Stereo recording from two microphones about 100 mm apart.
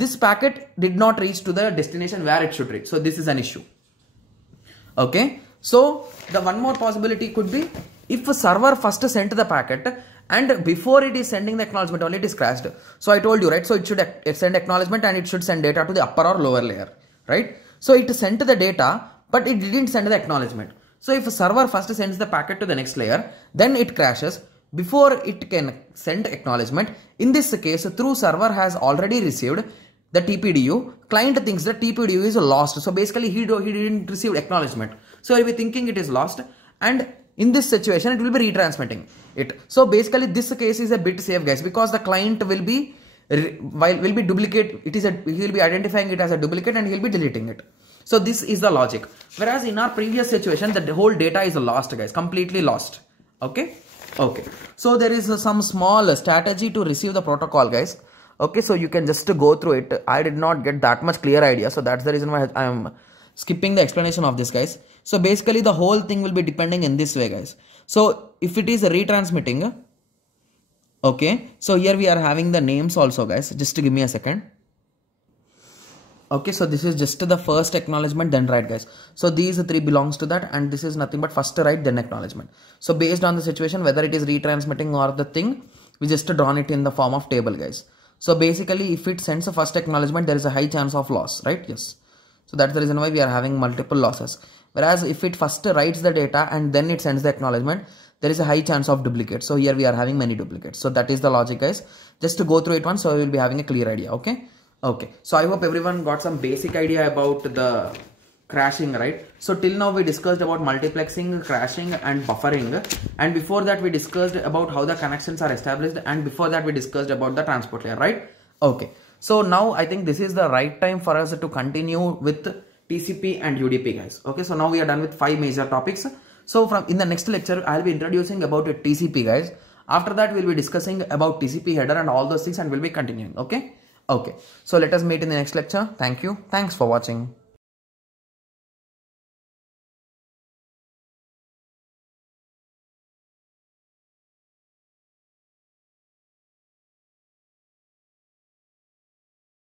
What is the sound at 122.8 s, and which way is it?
Speech, 20° left (ahead or behind).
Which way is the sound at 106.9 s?
15° left (ahead or behind).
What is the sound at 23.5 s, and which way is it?
Speech, 45° left (ahead or behind).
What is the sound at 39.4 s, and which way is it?
Speech, 40° left (ahead or behind).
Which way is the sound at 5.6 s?
45° left (ahead or behind).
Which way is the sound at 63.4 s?
65° left (ahead or behind).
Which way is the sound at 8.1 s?
25° left (ahead or behind).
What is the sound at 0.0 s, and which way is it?
A woman's voice, 40° left (ahead or behind).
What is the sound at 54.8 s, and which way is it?
Speech, 35° left (ahead or behind).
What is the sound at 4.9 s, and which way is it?
A woman's voice, 30° left (ahead or behind).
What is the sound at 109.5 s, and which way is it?
Speech, 35° left (ahead or behind).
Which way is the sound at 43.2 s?
35° left (ahead or behind).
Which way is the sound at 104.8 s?
35° left (ahead or behind).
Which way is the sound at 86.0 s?
45° left (ahead or behind).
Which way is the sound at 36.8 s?
35° left (ahead or behind).